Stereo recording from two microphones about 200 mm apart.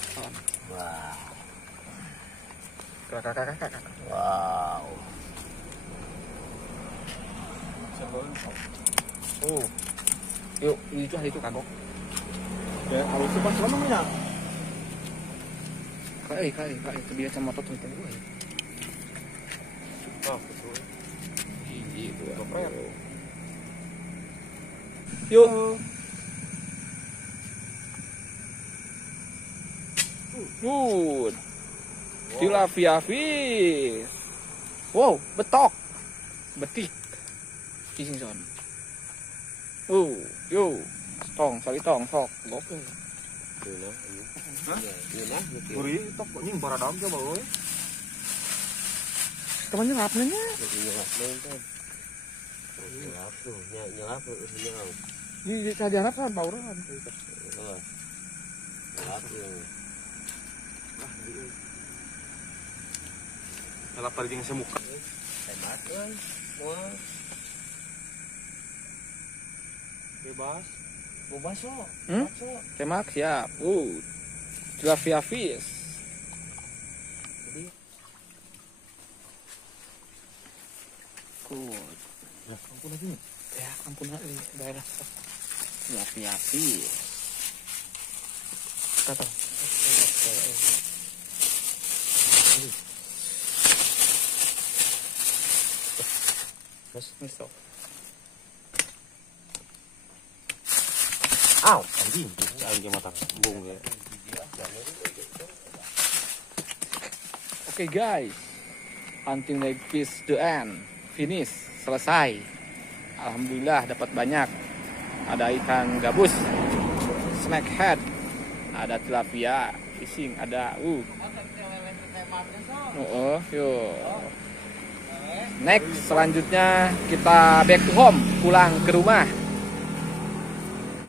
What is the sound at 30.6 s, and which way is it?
Speech, centre (ahead or behind).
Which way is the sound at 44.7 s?
60° left (ahead or behind).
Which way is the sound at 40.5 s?
10° left (ahead or behind).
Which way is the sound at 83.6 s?
Centre (ahead or behind).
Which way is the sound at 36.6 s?
Centre (ahead or behind).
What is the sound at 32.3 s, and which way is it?
Speech, centre (ahead or behind).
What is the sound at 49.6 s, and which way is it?
Speech, 15° left (ahead or behind).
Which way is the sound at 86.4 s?
50° left (ahead or behind).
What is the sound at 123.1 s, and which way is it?
Speech, centre (ahead or behind).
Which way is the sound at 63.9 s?
Centre (ahead or behind).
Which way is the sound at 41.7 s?
10° right (ahead or behind).